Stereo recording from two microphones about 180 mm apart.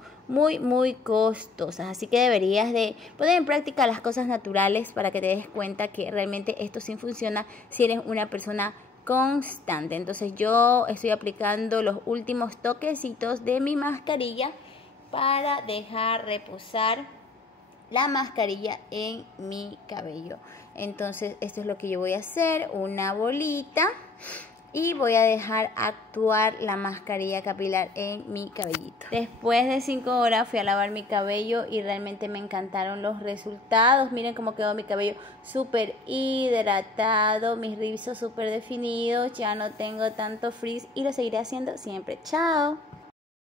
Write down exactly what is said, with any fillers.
muy, muy costosas. Así que deberías de poner en práctica las cosas naturales para que te des cuenta que realmente esto sí funciona si eres una persona constante. Entonces yo estoy aplicando los últimos toquecitos de mi mascarilla para dejar reposar la mascarilla en mi cabello. Entonces esto es lo que yo voy a hacer, una bolita, y voy a dejar actuar la mascarilla capilar en mi cabellito. Después de cinco horas fui a lavar mi cabello y realmente me encantaron los resultados. Miren cómo quedó mi cabello súper hidratado, mis rizos súper definidos, ya no tengo tanto frizz y lo seguiré haciendo siempre. ¡Chao!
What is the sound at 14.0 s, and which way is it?
A woman's voice, 30° left (ahead or behind).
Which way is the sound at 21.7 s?
15° left (ahead or behind).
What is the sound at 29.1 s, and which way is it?
A woman's voice, centre (ahead or behind).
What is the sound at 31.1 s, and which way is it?
A woman's voice, 15° right (ahead or behind).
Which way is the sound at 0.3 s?
Centre (ahead or behind).